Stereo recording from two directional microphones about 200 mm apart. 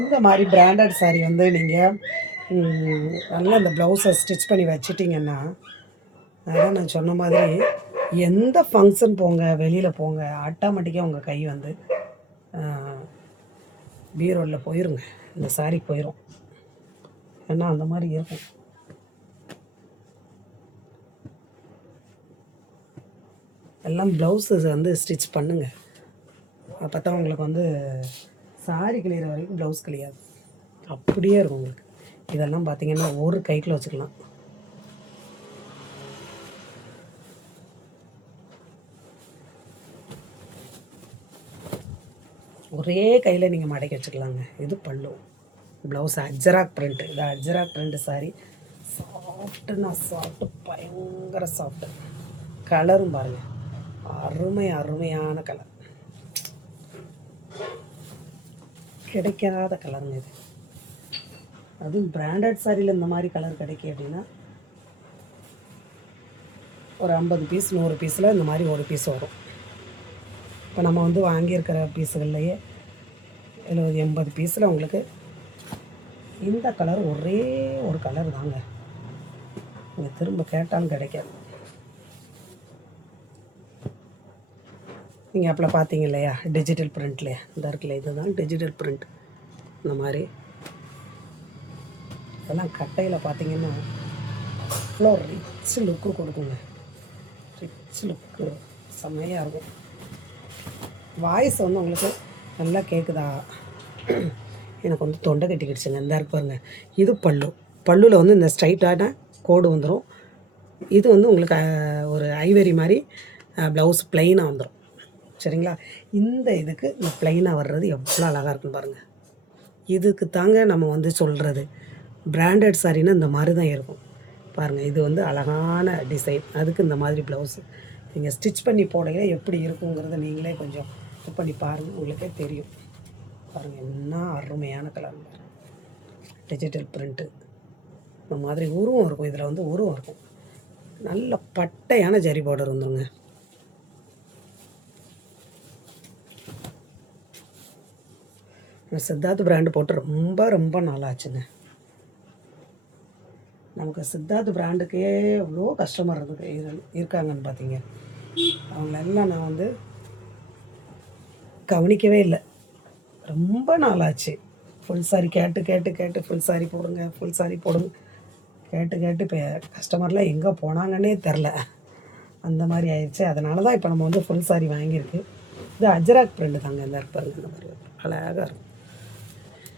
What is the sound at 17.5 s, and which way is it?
Speech, 30° right (ahead or behind).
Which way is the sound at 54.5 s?
55° right (ahead or behind).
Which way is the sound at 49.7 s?
55° right (ahead or behind).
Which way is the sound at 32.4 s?
40° right (ahead or behind).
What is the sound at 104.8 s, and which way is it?
Speech, 35° right (ahead or behind).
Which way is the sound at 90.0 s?
60° right (ahead or behind).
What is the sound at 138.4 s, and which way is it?
A woman's voice, 50° right (ahead or behind).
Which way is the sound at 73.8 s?
40° right (ahead or behind).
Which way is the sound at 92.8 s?
35° right (ahead or behind).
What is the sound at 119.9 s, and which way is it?
Speech, 65° right (ahead or behind).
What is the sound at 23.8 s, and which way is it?
Speech, 30° right (ahead or behind).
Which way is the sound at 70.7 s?
40° right (ahead or behind).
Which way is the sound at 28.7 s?
55° right (ahead or behind).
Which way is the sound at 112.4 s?
55° right (ahead or behind).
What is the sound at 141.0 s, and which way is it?
A woman's voice, 55° right (ahead or behind).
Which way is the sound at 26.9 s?
60° right (ahead or behind).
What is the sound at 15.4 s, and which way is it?
Speech, 35° right (ahead or behind).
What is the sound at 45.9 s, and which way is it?
Speech, 50° right (ahead or behind).